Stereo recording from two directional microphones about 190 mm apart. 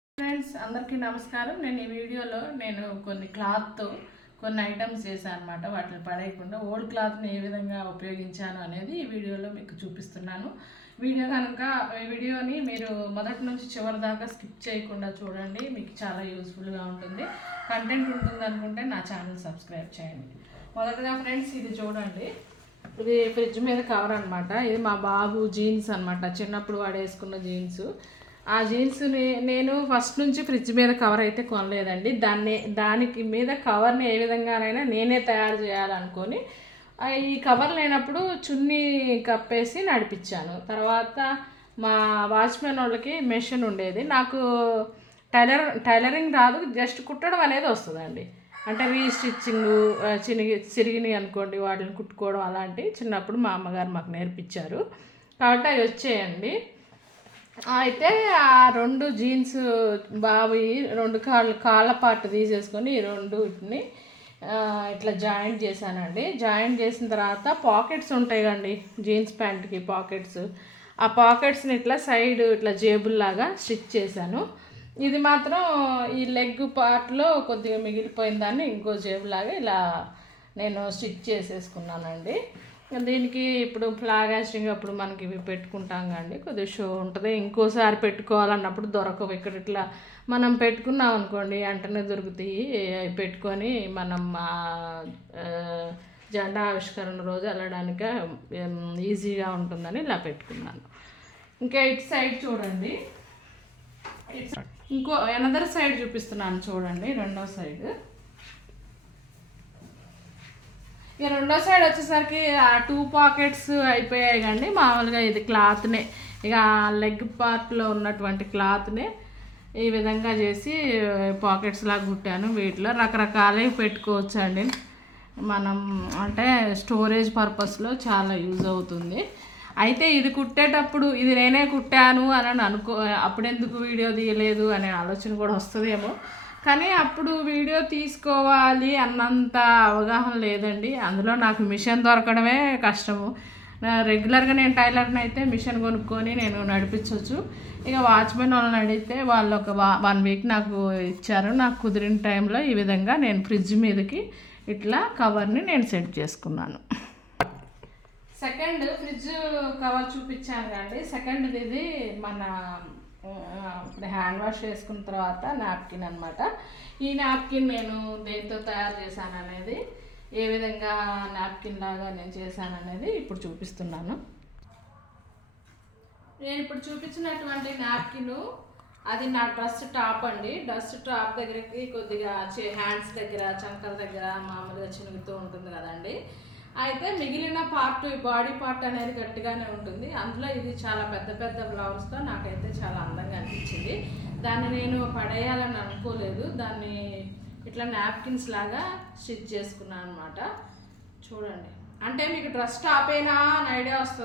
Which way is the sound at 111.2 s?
20° right (ahead or behind).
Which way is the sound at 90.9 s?
20° right (ahead or behind).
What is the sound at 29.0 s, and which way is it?
A woman's voice, 15° right (ahead or behind).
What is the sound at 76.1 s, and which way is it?
Speech, 25° right (ahead or behind).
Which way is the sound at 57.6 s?
5° right (ahead or behind).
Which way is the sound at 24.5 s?
15° right (ahead or behind).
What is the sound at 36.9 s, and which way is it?
A woman's voice, 15° right (ahead or behind).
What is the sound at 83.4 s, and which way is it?
Speech, 5° right (ahead or behind).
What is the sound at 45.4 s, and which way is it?
A woman's voice, 10° right (ahead or behind).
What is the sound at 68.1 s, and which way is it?
A woman's voice, 10° right (ahead or behind).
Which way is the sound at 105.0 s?
5° right (ahead or behind).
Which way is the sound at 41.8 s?
15° right (ahead or behind).